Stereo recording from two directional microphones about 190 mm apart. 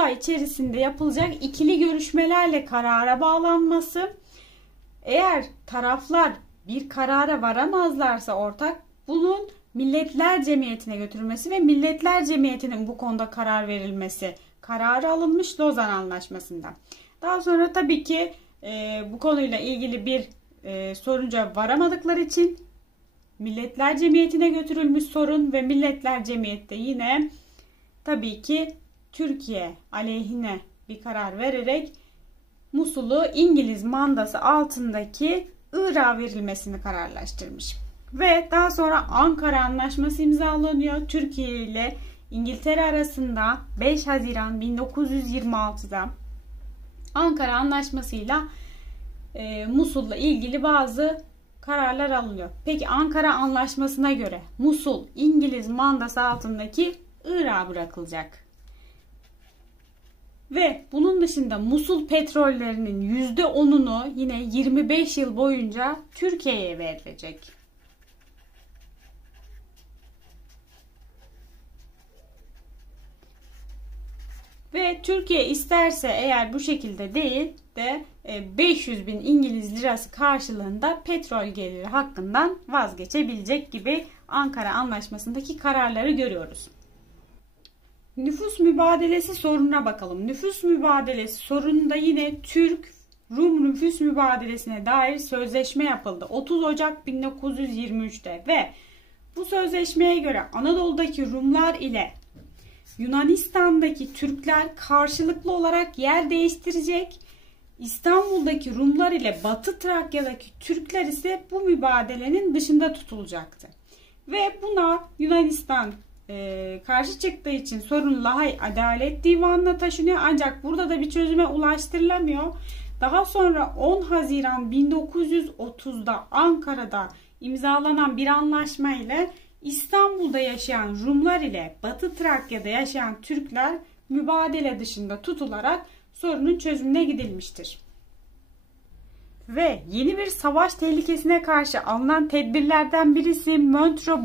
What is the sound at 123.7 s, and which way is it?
A woman's voice, 35° right (ahead or behind).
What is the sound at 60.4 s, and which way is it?
A woman's voice, 30° right (ahead or behind).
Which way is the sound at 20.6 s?
25° right (ahead or behind).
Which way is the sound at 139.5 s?
10° right (ahead or behind).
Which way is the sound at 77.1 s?
15° right (ahead or behind).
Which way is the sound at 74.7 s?
30° right (ahead or behind).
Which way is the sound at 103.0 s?
45° right (ahead or behind).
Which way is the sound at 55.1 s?
20° right (ahead or behind).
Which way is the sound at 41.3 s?
25° right (ahead or behind).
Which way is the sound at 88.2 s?
35° right (ahead or behind).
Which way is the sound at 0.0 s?
25° right (ahead or behind).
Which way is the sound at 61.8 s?
30° right (ahead or behind).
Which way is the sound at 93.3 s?
40° right (ahead or behind).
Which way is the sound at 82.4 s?
10° right (ahead or behind).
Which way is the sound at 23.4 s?
30° right (ahead or behind).